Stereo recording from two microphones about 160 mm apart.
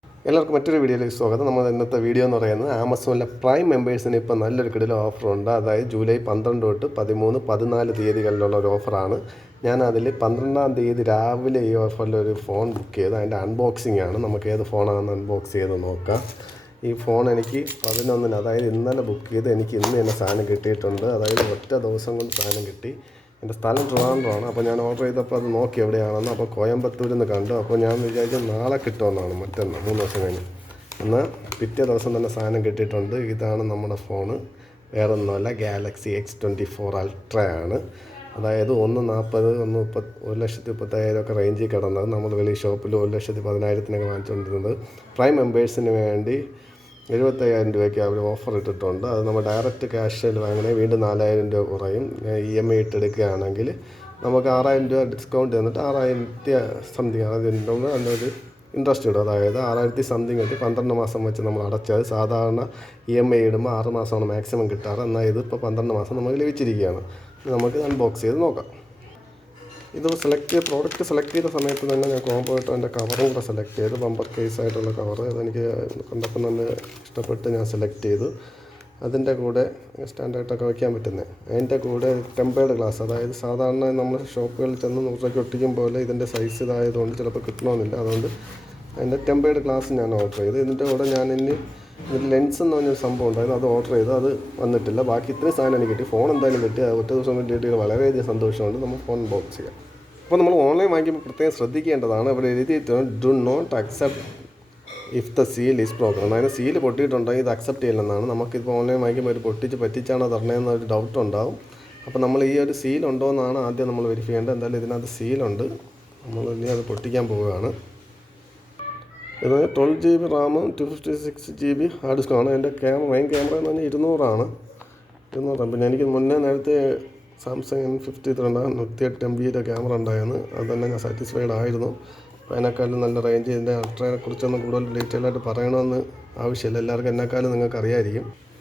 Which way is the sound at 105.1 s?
Centre (ahead or behind).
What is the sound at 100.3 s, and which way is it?
Speech, 5° left (ahead or behind).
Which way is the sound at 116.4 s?
Centre (ahead or behind).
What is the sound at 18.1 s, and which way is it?
Speech, 15° left (ahead or behind).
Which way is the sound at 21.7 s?
25° left (ahead or behind).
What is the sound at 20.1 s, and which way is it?
Speech, 5° left (ahead or behind).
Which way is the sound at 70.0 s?
Centre (ahead or behind).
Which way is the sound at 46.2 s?
Centre (ahead or behind).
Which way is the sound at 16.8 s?
5° left (ahead or behind).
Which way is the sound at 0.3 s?
Centre (ahead or behind).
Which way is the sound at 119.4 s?
5° left (ahead or behind).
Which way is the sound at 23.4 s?
15° left (ahead or behind).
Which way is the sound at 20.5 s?
20° left (ahead or behind).